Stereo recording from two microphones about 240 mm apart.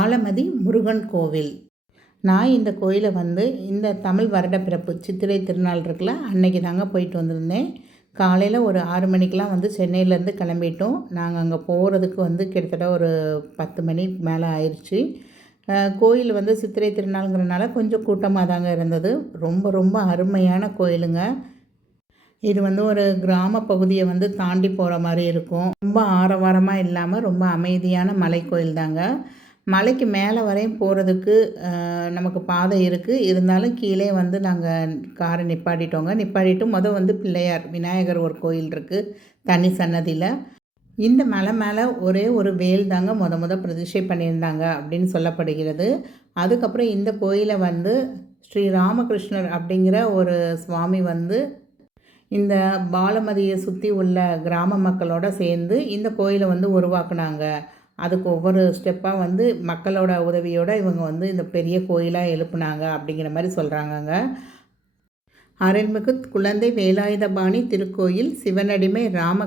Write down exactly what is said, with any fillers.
ஆலமதி முருகன் கோவில். நான் இந்த கோயிலை வந்து இந்த தமிழ் வருடப்பிறப்பு சித்திரை திருநாள் இருக்குல்ல, அன்னைக்கு தாங்க போயிட்டு வந்திருந்தேன். காலையில் ஒரு ஆறு மணிக்கெலாம் வந்து சென்னையிலேருந்து கிளம்பிட்டோம். நாங்கள் அங்கே போகிறதுக்கு வந்து கிட்டத்தட்ட ஒரு பத்து மணி மேலே ஆயிடுச்சு. கோயில் வந்து சித்திரை திருநாளுங்கிறனால கொஞ்சம் கூட்டமாக தாங்க இருந்தது. ரொம்ப ரொம்ப அருமையான கோயிலுங்க. இது வந்து ஒரு கிராம பகுதியை வந்து தாண்டி போகிற மாதிரி இருக்கும். ரொம்ப ஆரவாரமாக இல்லாமல் ரொம்ப அமைதியான மலை கோயில் தாங்க. மலைக்கு மேலே வரையும் போகிறதுக்கு நமக்கு பாதை இருக்குது. இருந்தாலும் கீழே வந்து நாங்கள் காரை நிப்பாட்டிட்டோங்க. நிப்பாட்டிட்டு மொதல் வந்து பிள்ளையார் விநாயகர் ஒரு கோயில் இருக்குது தனி சன்னதியில். இந்த மலை மேலே ஒரே ஒரு வேல் தாங்க முத முத பிரதிஷ்டை பண்ணியிருந்தாங்க அப்படின்னு சொல்லப்படுகிறது. அதுக்கப்புறம் இந்த கோயிலை வந்து ஸ்ரீ ராமகிருஷ்ணர் அப்படிங்கிற ஒரு சுவாமி வந்து இந்த பாலமதியை சுற்றி உள்ள கிராம மக்களோடு சேர்ந்து இந்த கோயிலை வந்து உருவாக்குனாங்க. அதுக்கு ஒவ்வொரு ஸ்டெப்பாக வந்து மக்களோட உதவியோடு இவங்க வந்து இந்த பெரிய கோயிலாக எழுப்புனாங்க அப்படிங்கிற மாதிரி சொல்கிறாங்கங்க. அருள்மிகு குழந்தை வேலாயுதபாணி திருக்கோயில் சிவனடிமை ராம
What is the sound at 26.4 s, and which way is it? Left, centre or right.
Speech, left.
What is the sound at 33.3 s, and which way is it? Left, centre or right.
Speech, left.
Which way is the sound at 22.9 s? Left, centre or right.
Left.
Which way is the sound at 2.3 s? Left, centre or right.
Centre.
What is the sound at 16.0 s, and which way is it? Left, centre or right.
Speech, left.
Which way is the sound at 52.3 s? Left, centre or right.
Centre.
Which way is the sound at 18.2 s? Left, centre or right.
Left.